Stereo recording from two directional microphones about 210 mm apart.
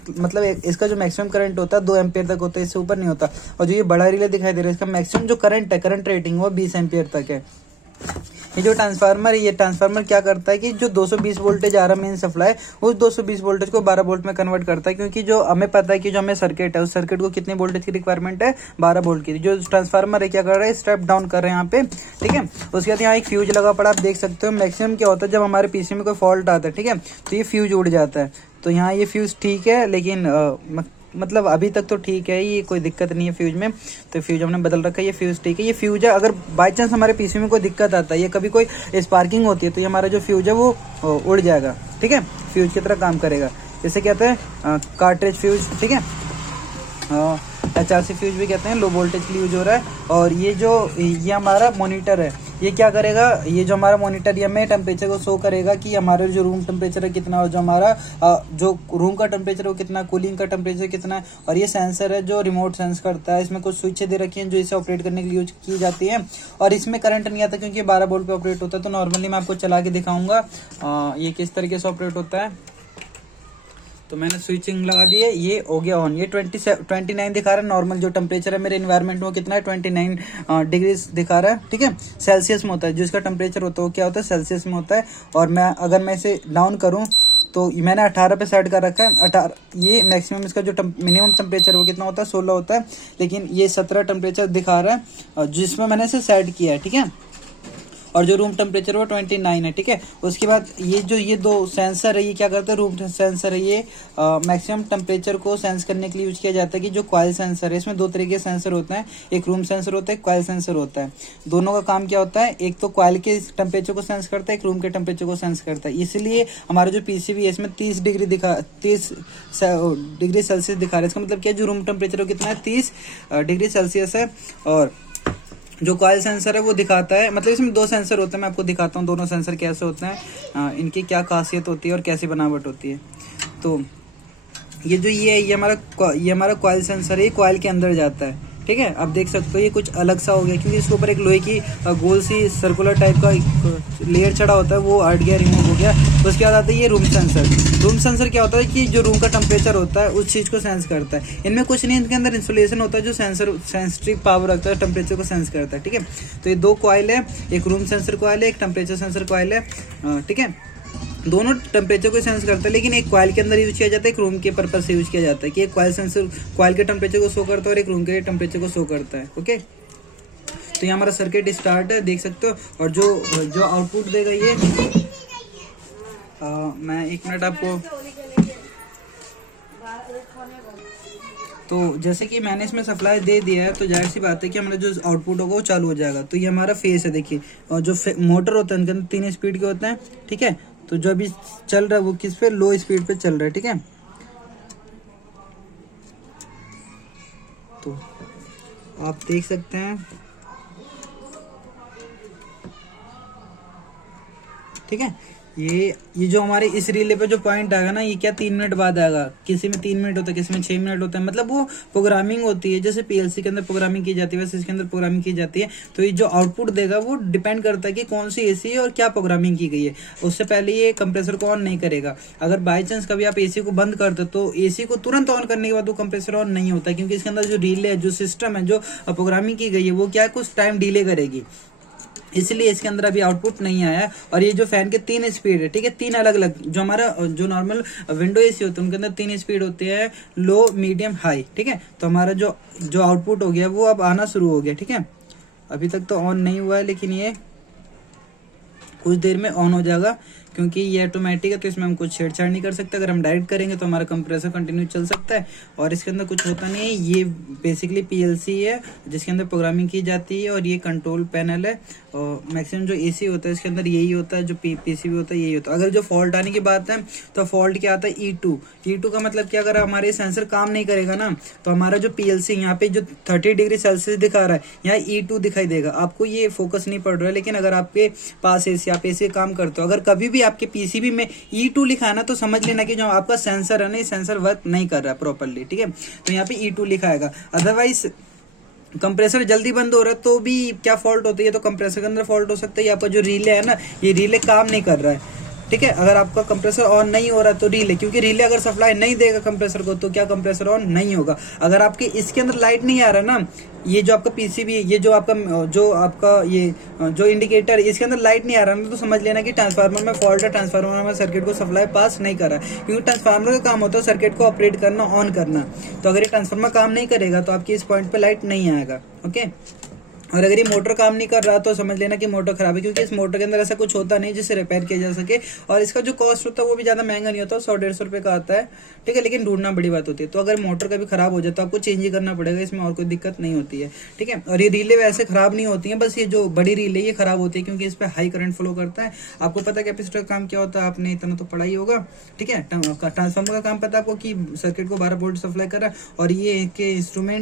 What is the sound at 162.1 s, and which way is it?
Speech, 40° left (ahead or behind).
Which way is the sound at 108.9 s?
25° left (ahead or behind).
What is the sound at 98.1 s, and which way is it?
Speech, 30° left (ahead or behind).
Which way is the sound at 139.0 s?
30° left (ahead or behind).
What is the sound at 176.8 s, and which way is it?
Speech, 45° left (ahead or behind).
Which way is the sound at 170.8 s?
45° left (ahead or behind).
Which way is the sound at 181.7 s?
55° left (ahead or behind).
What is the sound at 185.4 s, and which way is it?
Speech, 55° left (ahead or behind).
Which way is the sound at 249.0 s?
25° left (ahead or behind).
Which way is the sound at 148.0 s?
30° left (ahead or behind).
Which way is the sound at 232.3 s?
25° left (ahead or behind).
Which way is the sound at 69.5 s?
20° left (ahead or behind).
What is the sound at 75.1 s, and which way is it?
Speech, 15° right (ahead or behind).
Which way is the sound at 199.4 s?
40° left (ahead or behind).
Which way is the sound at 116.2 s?
35° left (ahead or behind).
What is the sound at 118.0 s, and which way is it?
Speech, 20° left (ahead or behind).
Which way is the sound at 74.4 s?
45° right (ahead or behind).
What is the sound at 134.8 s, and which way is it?
Speech, 40° left (ahead or behind).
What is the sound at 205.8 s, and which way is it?
Speech, 40° left (ahead or behind).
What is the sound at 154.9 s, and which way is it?
Speech, 45° left (ahead or behind).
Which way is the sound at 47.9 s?
5° right (ahead or behind).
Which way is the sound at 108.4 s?
35° left (ahead or behind).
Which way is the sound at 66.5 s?
20° left (ahead or behind).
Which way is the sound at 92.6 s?
15° left (ahead or behind).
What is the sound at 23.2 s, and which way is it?
Speech, 5° right (ahead or behind).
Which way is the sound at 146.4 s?
35° left (ahead or behind).